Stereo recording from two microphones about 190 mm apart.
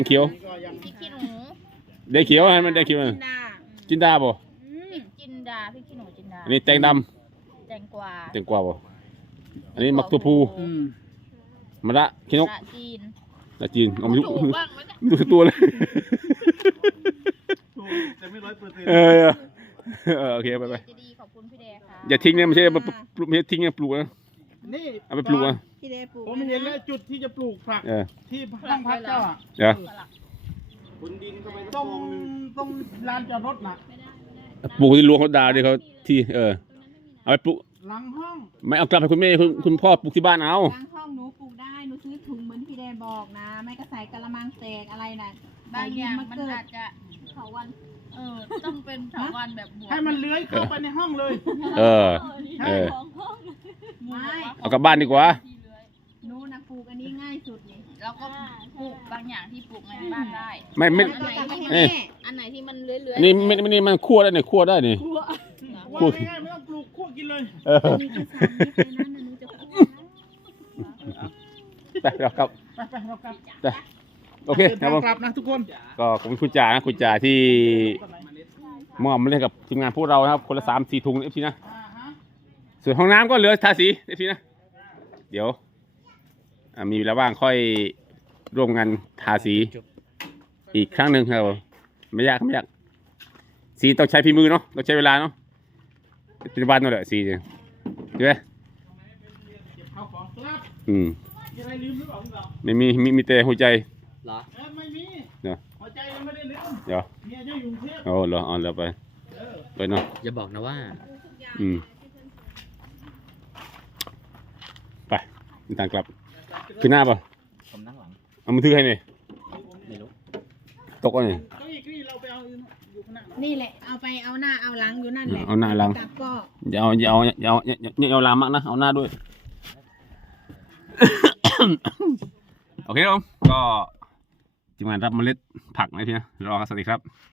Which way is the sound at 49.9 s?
45° left (ahead or behind).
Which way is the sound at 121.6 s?
50° left (ahead or behind).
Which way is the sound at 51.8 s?
Centre (ahead or behind).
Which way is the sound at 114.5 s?
5° right (ahead or behind).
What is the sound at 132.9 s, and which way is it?
Speech, centre (ahead or behind).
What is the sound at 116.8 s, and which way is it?
Speech, 25° right (ahead or behind).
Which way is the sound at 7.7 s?
5° right (ahead or behind).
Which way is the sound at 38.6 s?
30° right (ahead or behind).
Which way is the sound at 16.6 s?
10° left (ahead or behind).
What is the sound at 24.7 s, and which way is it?
Speech, 65° left (ahead or behind).